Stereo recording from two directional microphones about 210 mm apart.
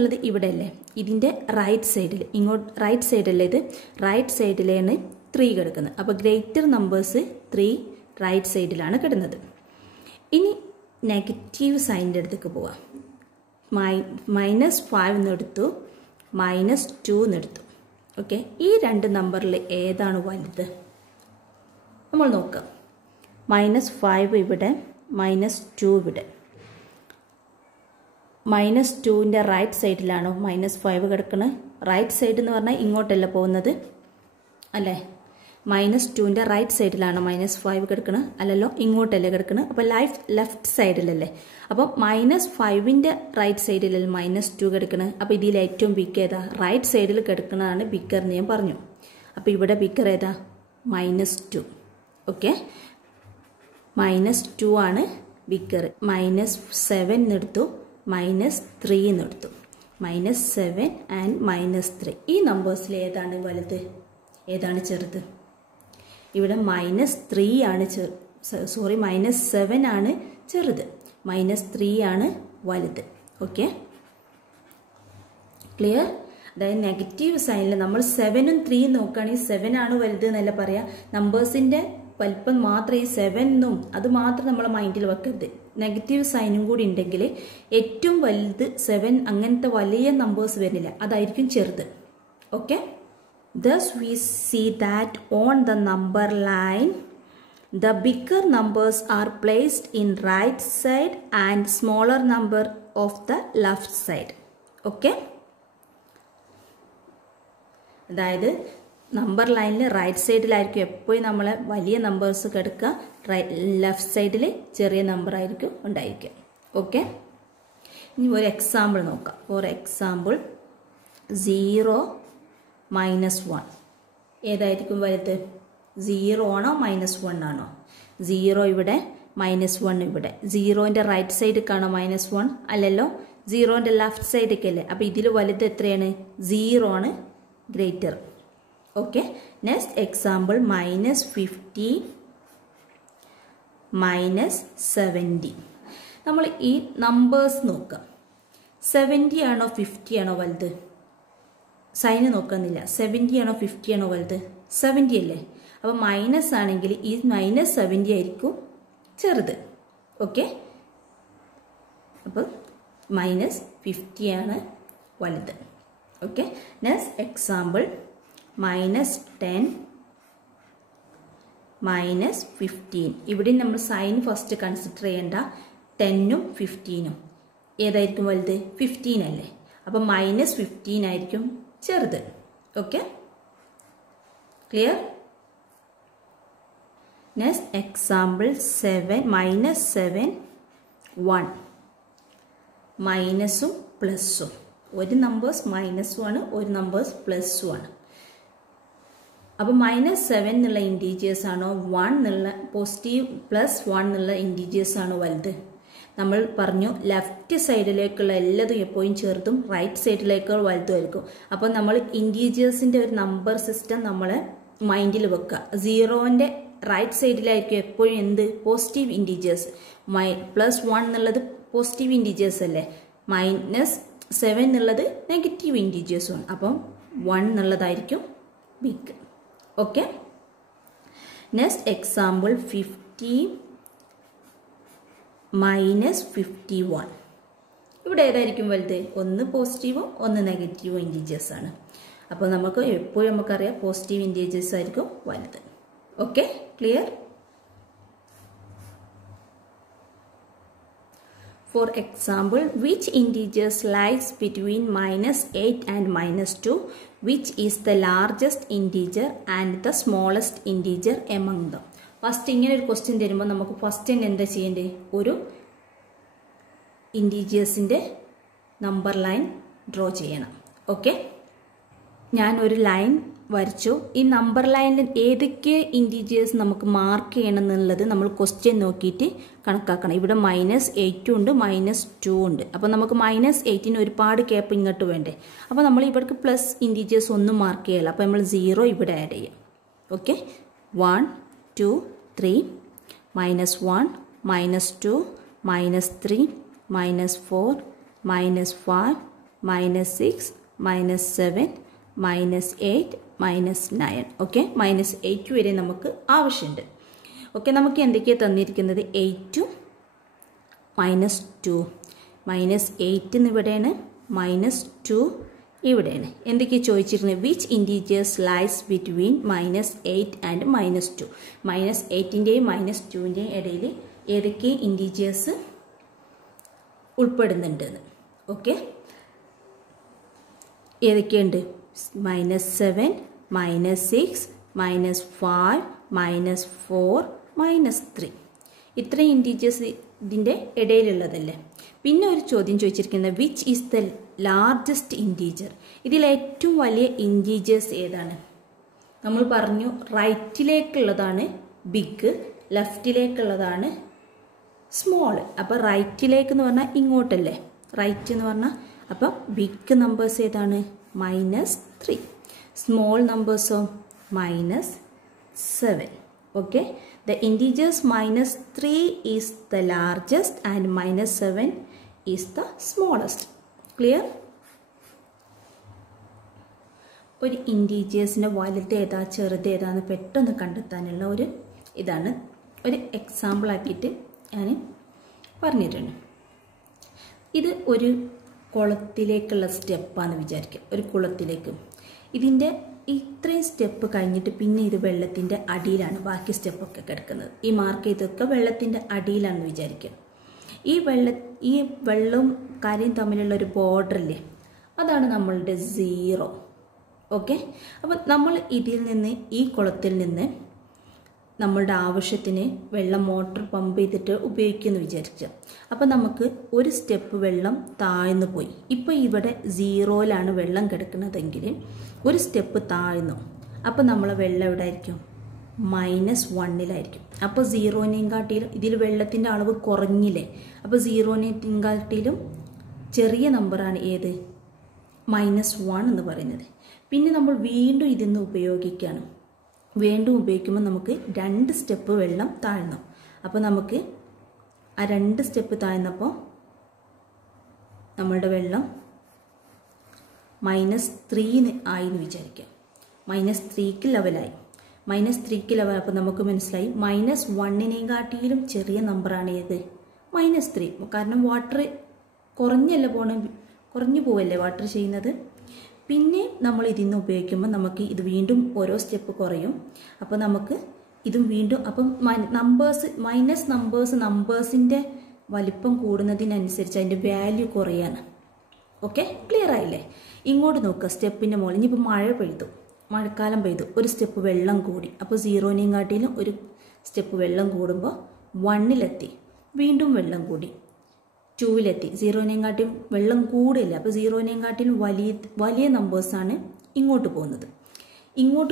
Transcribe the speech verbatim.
ഉള്ളത് ഇവിടെ അല്ലേ, ഇതിൻ്റെ റൈറ്റ് സൈഡിൽ ഇങ്ങോട്ട് റൈറ്റ് സൈഡല്ലേ ഇത്, റൈറ്റ് സൈഡിലാണ് ത്രീ കിടക്കുന്നത്. അപ്പോൾ ഗ്രേറ്റർ നമ്പേഴ്സ് ത്രീ റൈറ്റ് സൈഡിലാണ് കിടന്നത്. ഇനി നെഗറ്റീവ് സൈനിൻ്റെ അടുത്തേക്ക് പോവാം. My minus five എന്നെടുത്തു, minus two എന്നെടുത്തു. Okay, ഈ രണ്ട് നമ്പറിൽ ഏതാണ് വലുത് നമ്മൾ നോക്കാം. മൈനസ് ഫൈവ് ഇവിടെ, മൈനസ് ടു ഇവിടെ. മൈനസ് ടുവിൻ്റെ റൈറ്റ് സൈഡിലാണോ മൈനസ് ഫൈവ് കിടക്കുന്നത്? റൈറ്റ് സൈഡ് എന്ന് പറഞ്ഞാൽ ഇങ്ങോട്ടല്ല പോകുന്നത് അല്ലേ? മൈനസ് ടുവിൻ്റെ റൈറ്റ് സൈഡിലാണോ മൈനസ് ഫൈവ് കിടക്കുന്നത്? അല്ലല്ലോ, ഇങ്ങോട്ടല്ലേ കിടക്കുന്നത്. അപ്പോൾ ലൈഫ് ലെഫ്റ്റ് സൈഡിലല്ലേ. അപ്പോൾ മൈനസ് ഫൈവിൻ്റെ റൈറ്റ് സൈഡിലല്ലേ മൈനസ് ടു കിടക്കുന്നത്. അപ്പോൾ ഇതിൽ ഏറ്റവും ബിഗ് ഏതാ? റൈറ്റ് സൈഡിൽ കിടക്കുന്നതാണ് ബിഗർ എന്ന് ഞാൻ പറഞ്ഞു. അപ്പോൾ ഇവിടെ ബിഗർ ഏതാ? Minus two. Okay, minus two ആണ് bigger. Minus seven എന്നെടുത്തു, minus three എന്നെടുത്തു. Minus seven and minus three. ഈ നമ്പേഴ്സിൽ ഏതാണ് വലുത്, ഏതാണ് ചെറുത്? ഇവിടെ മൈനസ് ത്രീ ആണ് ചെറു സോറി മൈനസ് സെവൻ ആണ് ചെറുത്, മൈനസ് ത്രീ ആണ് വലുത്. Okay, clear? അതായത് നെഗറ്റീവ് സൈനിൽ നമ്മൾ സെവനും ത്രീയും നോക്കുകയാണെങ്കിൽ സെവൻ ആണ് വലുത് എന്നല്ല പറയാം. നമ്പേഴ്സിൻ്റെ വലിപ്പം മാത്രം ഈ സെവനും അത് മാത്രം നമ്മൾ മൈൻഡിൽ വെക്കരുത്. നെഗറ്റീവ് സൈനും കൂടി ഉണ്ടെങ്കിൽ ഏറ്റവും വലുത് സെവൻ, അങ്ങനത്തെ വലിയ നമ്പേഴ്സ് വരുന്നില്ല, അതായിരിക്കും ചെറുത്. Okay, thus we see that on the number line the bigger numbers are placed in right side and smaller number of the left side. Okay, അതായത് നമ്പർ ലൈനിൽ റൈറ്റ് സൈഡിലായിരിക്കും എപ്പോഴും നമ്മളെ വലിയ നമ്പേഴ്സ് കിടക്കുക, ലെഫ്റ്റ് സൈഡിൽ ചെറിയ നമ്പർ ആയിരിക്കും ഉണ്ടായിരിക്കുക. ഓക്കെ, ഇനി ഒരു എക്സാമ്പിൾ നോക്കാം. For example zero minus one ഏതായിരിക്കും വലുത്? സീറോ ആണോ മൈനസ് വൺ ആണോ? സീറോ ഇവിടെ, മൈനസ് വൺ ഇവിടെ. സീറോൻ്റെ റൈറ്റ് സൈഡിലേക്കാണോ മൈനസ് വൺ? അല്ലല്ലോ, സീറോൻ്റെ ലെഫ്റ്റ് സൈഡിലേക്കല്ലേ. അപ്പോൾ ഇതിൽ വലുത് എത്രയാണ്? സീറോ ആണ് greater. Okay, next example minus fifty minus seventy. നമ്മൾ ഈ നമ്പേഴ്സ് നോക്കാം. സെവൻറ്റി ആണോ ഫിഫ്റ്റി ആണോ വലുത്? സൈന് നോക്കുന്നില്ല. സെവൻറ്റി ആണോ ഫിഫ്റ്റി ആണോ വലുത്? സെവൻറ്റി അല്ലേ. അപ്പോൾ മൈനസ് ആണെങ്കിൽ ഈ മൈനസ് സെവൻറ്റി ആയിരിക്കും ചെറുത്. ഓക്കെ, അപ്പോൾ മൈനസ് ഫിഫ്റ്റി ആണ് വലുത്. Okay, next example minus ten minus fifteen. ഇവിടെ നമ്മൾ സൈൻ ഫസ്റ്റ് കൺസിഡർ ചെയ്യേണ്ട. ടെന്നും ഫിഫ്റ്റീനും ഏതായിരിക്കും വലുത്? ഫിഫ്റ്റീൻ അല്ലേ. അപ്പോൾ മൈനസ് ഫിഫ്റ്റീൻ ആയിരിക്കും ചെറുത്. Okay, clear? Next example seven minus seven one. മൈനസും പ്ലസും. ഒരു നമ്പേഴ്സ് മൈനസും ആണ്, ഒരു നമ്പേഴ്സ് പ്ലസും ആണ്. അപ്പോൾ മൈനസ് സെവൻ എന്നുള്ള ഇൻറ്റീജിയേഴ്സ് ആണോ വൺ എന്നുള്ള പോസിറ്റീവ് പ്ലസ് വൺ എന്നുള്ള ഇൻറ്റീജിയേഴ്സ് ആണോ വലുത്? നമ്മൾ പറഞ്ഞു ലെഫ്റ്റ് സൈഡിലേക്കുള്ള എല്ലാതും എപ്പോഴും ചെറുതും റൈറ്റ് സൈഡിലേക്കുള്ള വലുതുമായിരിക്കും. അപ്പോൾ നമ്മൾ ഇൻറ്റീജിയേഴ്സിൻ്റെ ഒരു നമ്പർ സിസ്റ്റം നമ്മളെ മൈൻഡിൽ വെക്കുക. സീറോൻ്റെ റൈറ്റ് സൈഡിലായിരിക്കും എപ്പോഴും എന്ത്? Positive integers. My plus one എന്നുള്ളത് പോസിറ്റീവ് ഇൻറ്റീജിയേഴ്സ് അല്ലേ. മൈനസ് സെവൻ എന്നുള്ളത് നെഗറ്റീവ് ഇൻറ്റീജിയേഴ്സുമാണ്. അപ്പം വൺ എന്നുള്ളതായിരിക്കും big. Okay, next example fifty minus fifty one. ഇവിടെ ഏതായിരിക്കും വലുത്? ഒന്ന് പോസിറ്റീവും ഒന്ന് നെഗറ്റീവും ഇൻറ്റീജേഴ്സ് ആണ്. അപ്പോൾ നമുക്ക് എപ്പോഴും നമുക്കറിയാം പോസിറ്റീവ് ഇൻറ്റീജേഴ്സ് ആയിരിക്കും വലുത്. Okay, clear? For example, which integers lies between minus eight and minus two? Which is the largest integer and the smallest integer among them? First ഇങ്ങനെ ഒരു ക്വസ്റ്റ്യൻ തരുമ്പോൾ നമുക്ക് ഫസ്റ്റ് തന്നെ എന്താ ചെയ്യേണ്ടത്? ഒരു ഇൻറ്റീജേഴ്സിൻ്റെ നമ്പർ ലൈൻ ഡ്രോ ചെയ്യണം. ഓക്കെ, ഞാനൊരു ലൈൻ വരച്ചു. ഈ നമ്പർ ലൈനിൽ ഏതൊക്കെ ഇൻറ്റീജേഴ്സ് നമുക്ക് മാർക്ക് ചെയ്യണം എന്നുള്ളത് നമ്മൾ ക്വസ്റ്റ്യൻ നോക്കിയിട്ട് കണക്കാക്കണം. ഇവിടെ മൈനസ് എയ്റ്റും ഉണ്ട്, മൈനസ് ടു ഉണ്ട്. അപ്പോൾ നമുക്ക് മൈനസ് എയ്റ്റിന് ഒരുപാട് ക്യാപ്പ് ഇങ്ങോട്ട് വേണ്ടേ. അപ്പോൾ നമ്മൾ ഇവിടേക്ക് പ്ലസ് ഇൻറ്റീജേഴ്സ് ഒന്നും മാർക്ക് ചെയ്യില്ല. അപ്പോൾ നമ്മൾ സീറോ ഇവിടെ ആഡ് ചെയ്യാം. Okay, one two three, minus one, minus two, minus three, minus four, minus five, minus six, minus seven, minus eight, minus nine. Okay, minus eight വരെ നമുക്ക് ആവശ്യമുണ്ട്. ഓക്കെ, നമുക്ക് എന്തൊക്കെയാണ് തന്നിരിക്കുന്നത്? എയ്റ്റും മൈനസ് ടു. മൈനസ് എയ്റ്റ് ഇവിടെയാണ്, minus two ഇവിടെയാണ്. എന്തൊക്കെയാണ് ചോദിച്ചിരിക്കുന്നത്? Which integers lies between minus eight and minus two. Minus എയ്റ്റിൻ്റെയും minus ടുവിൻ്റെയും ഇടയിൽ ഏതൊക്കെ integers ഉൾപ്പെടുന്നുണ്ടെന്ന്. Okay, ഏതൊക്കെയുണ്ട്? Minus seven, minus six, minus five, minus four, minus three. ഇത്രയും ഇൻറ്റീജേഴ്സ് ഇതിൻ്റെ ഇടയിലുള്ളതല്ലേ. പിന്നെ ഒരു ചോദ്യം ചോദിച്ചിരിക്കുന്നത് which is the largest integer. ഇതിൽ ഏറ്റവും വലിയ ഇൻറ്റീജേഴ്സ് ഏതാണ്? നമ്മൾ പറഞ്ഞു റൈറ്റിലേക്കുള്ളതാണ് ബിഗ്, ലെഫ്റ്റിലേക്കുള്ളതാണ് സ്മോൾ. അപ്പോൾ റൈറ്റിലേക്ക് എന്ന് പറഞ്ഞാൽ ഇങ്ങോട്ടല്ലേ, റൈറ്റ് എന്ന് പറഞ്ഞാൽ. അപ്പോൾ ബിഗ് നമ്പേഴ്സ് ഏതാണ്? Minus three. Small നമ്പേഴ്സോ minus seven. Okay, the integers minus three is the largest and minus seven is the smallest. Clear? ഒരു ഇൻറ്റീജേഴ്സിൻ്റെ വലുത് ഏതാ ചെറുത് ഏതാന്ന് പെട്ടെന്ന് കണ്ടെത്താനുള്ള ഒരു ഇതാണ് ഒരു എക്സാമ്പിളാക്കിയിട്ട് ഞാൻ പറഞ്ഞിട്ടുണ്ട്. ഇത് ഒരു കുളത്തിലേക്കുള്ള സ്റ്റെപ്പാന്ന് വിചാരിക്കുക. ഒരു കുളത്തിലേക്ക് ഇതിൻ്റെ ഇത്രയും സ്റ്റെപ്പ് കഴിഞ്ഞിട്ട് പിന്നെ ഇത് വെള്ളത്തിൻ്റെ അടിയിലാണ് ബാക്കി സ്റ്റെപ്പൊക്കെ കിടക്കുന്നത്. ഈ മാർക്ക് ചെയ്തൊക്കെ വെള്ളത്തിൻ്റെ അടിയിലാണെന്ന് വിചാരിക്കുക. ഈ വെള്ള ഈ വെള്ളവും കരയും തമ്മിലുള്ള ഒരു ബോർഡറില്ലേ, അതാണ് നമ്മളുടെ സീറോ. ഓക്കെ, അപ്പം നമ്മൾ ഇതിൽ നിന്ന് ഈ കുളത്തിൽ നിന്ന് നമ്മളുടെ ആവശ്യത്തിന് വെള്ളം മോട്ടോർ പമ്പ് ചെയ്തിട്ട് ഉപയോഗിക്കുമെന്ന് വിചാരിക്കുക. അപ്പം നമുക്ക് ഒരു സ്റ്റെപ്പ് വെള്ളം താഴ്ന്നു പോയി. ഇപ്പോൾ ഇവിടെ സീറോയിലാണ് വെള്ളം കിടക്കുന്നതെങ്കിൽ ഒരു സ്റ്റെപ്പ് താഴ്ന്നു. അപ്പോൾ നമ്മളെ വെള്ളം എവിടെ ആയിരിക്കും? മൈനസ് വണ്ണിലായിരിക്കും. അപ്പോൾ സീറോനെയും കാട്ടിലും ഇതിൽ വെള്ളത്തിൻ്റെ അളവ് കുറഞ്ഞില്ലേ. അപ്പോൾ സീറോനെയും കാട്ടിലും ചെറിയ നമ്പറാണ് ഏത്? മൈനസ് വൺ എന്ന് പറയുന്നത്. പിന്നെ നമ്മൾ വീണ്ടും ഇതിന്ന് ഉപയോഗിക്കുകയാണ്. വീണ്ടും ഉപയോഗിക്കുമ്പോൾ നമുക്ക് രണ്ട് സ്റ്റെപ്പ് വെള്ളം താഴ്ന്നു. അപ്പോൾ നമുക്ക് ആ രണ്ട് സ്റ്റെപ്പ് താഴ്ന്നപ്പോൾ നമ്മളുടെ വെള്ളം മൈനസ് ത്രീന്ന് ആയി എന്ന് വിചാരിക്കാം. മൈനസ് ത്രീക്ക് ലെവലായി. Minus ത്രീക്ക് level. അപ്പോൾ നമുക്ക് മനസ്സിലായി മൈനസ് വണ്ണിനെയും കാട്ടിയിലും ചെറിയ നമ്പറാണ് ഏത്? Minus three. കാരണം വാട്ടർ കുറഞ്ഞല്ല പോണ കുറഞ്ഞു പോവല്ലേ വാട്ടർ ചെയ്യുന്നത്. പിന്നെ നമ്മൾ ഇതിന്ന് ഉപയോഗിക്കുമ്പോൾ നമുക്ക് ഇത് വീണ്ടും ഓരോ സ്റ്റെപ്പ് കുറയും. അപ്പോൾ നമുക്ക് ഇതും വീണ്ടും അപ്പം നമ്പേഴ്സ് മൈനസ് നമ്പേഴ്സ് നമ്പേഴ്സിൻ്റെ വലിപ്പം കൂടുന്നതിനനുസരിച്ച് അതിൻ്റെ വാല്യൂ കുറയാണ്. ഓക്കെ, ക്ലിയർ ആയില്ലേ? ഇങ്ങോട്ട് നോക്കുക, സ്റ്റെപ്പിൻ്റെ മുകളിൽ ഇനിയിപ്പോൾ മഴ പെയ്തു, മഴക്കാലം പെയ്തു, ഒരു സ്റ്റെപ്പ് വെള്ളം കൂടി. അപ്പോൾ സീറോനെയും കാട്ടിലും ഒരു സ്റ്റെപ്പ് വെള്ളം കൂടുമ്പോൾ വണ്ണിലെത്തി. വീണ്ടും വെള്ളം കൂടി, ടൂവിലെത്തി. സീറോനെയും കാട്ടിലും വെള്ളം കൂടില്ല. അപ്പോൾ സീറോനെയും കാട്ടിലും വലിയ വലിയ നമ്പേഴ്സാണ് ഇങ്ങോട്ട് പോകുന്നത്. ഇങ്ങോട്ട്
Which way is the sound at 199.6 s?
50° right (ahead or behind).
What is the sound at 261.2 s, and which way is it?
A woman's voice, 50° right (ahead or behind).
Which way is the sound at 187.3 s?
50° right (ahead or behind).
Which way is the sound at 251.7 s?
45° right (ahead or behind).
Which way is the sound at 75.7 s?
45° right (ahead or behind).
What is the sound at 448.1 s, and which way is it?
A woman's voice, 50° right (ahead or behind).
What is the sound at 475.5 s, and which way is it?
A woman's voice, 50° right (ahead or behind).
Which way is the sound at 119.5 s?
50° right (ahead or behind).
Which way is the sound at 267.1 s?
50° right (ahead or behind).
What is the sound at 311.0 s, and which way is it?
A woman's voice, 50° right (ahead or behind).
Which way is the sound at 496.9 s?
45° right (ahead or behind).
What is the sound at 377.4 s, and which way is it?
A woman's voice, 50° right (ahead or behind).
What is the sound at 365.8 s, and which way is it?
A woman's voice, 55° right (ahead or behind).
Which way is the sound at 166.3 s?
50° right (ahead or behind).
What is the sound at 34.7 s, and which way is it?
A woman's voice, 40° right (ahead or behind).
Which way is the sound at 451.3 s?
50° right (ahead or behind).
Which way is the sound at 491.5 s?
45° right (ahead or behind).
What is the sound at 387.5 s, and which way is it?
A woman's voice, 50° right (ahead or behind).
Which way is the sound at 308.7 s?
50° right (ahead or behind).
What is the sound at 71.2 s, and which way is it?
A woman's voice, 45° right (ahead or behind).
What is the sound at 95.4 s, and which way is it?
A woman's voice, 55° right (ahead or behind).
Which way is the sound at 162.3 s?
50° right (ahead or behind).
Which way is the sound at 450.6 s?
50° right (ahead or behind).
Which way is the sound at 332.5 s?
50° right (ahead or behind).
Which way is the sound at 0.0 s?
50° right (ahead or behind).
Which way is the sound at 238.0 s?
45° right (ahead or behind).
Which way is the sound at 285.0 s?
50° right (ahead or behind).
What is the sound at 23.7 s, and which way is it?
A woman's voice, 40° right (ahead or behind).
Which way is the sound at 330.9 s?
50° right (ahead or behind).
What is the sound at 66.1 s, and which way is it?
A woman's voice, 45° right (ahead or behind).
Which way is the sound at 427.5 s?
50° right (ahead or behind).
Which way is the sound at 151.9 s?
50° right (ahead or behind).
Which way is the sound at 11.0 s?
45° right (ahead or behind).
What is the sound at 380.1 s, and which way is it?
A woman's voice, 50° right (ahead or behind).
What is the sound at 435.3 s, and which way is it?
A woman's voice, 45° right (ahead or behind).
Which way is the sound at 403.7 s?
50° right (ahead or behind).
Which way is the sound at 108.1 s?
50° right (ahead or behind).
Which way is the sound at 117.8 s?
50° right (ahead or behind).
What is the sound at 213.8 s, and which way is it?
A woman's voice, 50° right (ahead or behind).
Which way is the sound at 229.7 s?
50° right (ahead or behind).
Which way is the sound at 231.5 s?
50° right (ahead or behind).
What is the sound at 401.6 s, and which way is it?
A woman's voice, 50° right (ahead or behind).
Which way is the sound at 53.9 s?
45° right (ahead or behind).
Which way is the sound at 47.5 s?
45° right (ahead or behind).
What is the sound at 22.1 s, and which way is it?
A woman's voice, 45° right (ahead or behind).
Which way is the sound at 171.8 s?
50° right (ahead or behind).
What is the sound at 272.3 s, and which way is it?
A woman's voice, 50° right (ahead or behind).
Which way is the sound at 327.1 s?
50° right (ahead or behind).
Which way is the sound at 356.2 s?
50° right (ahead or behind).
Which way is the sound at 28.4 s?
35° right (ahead or behind).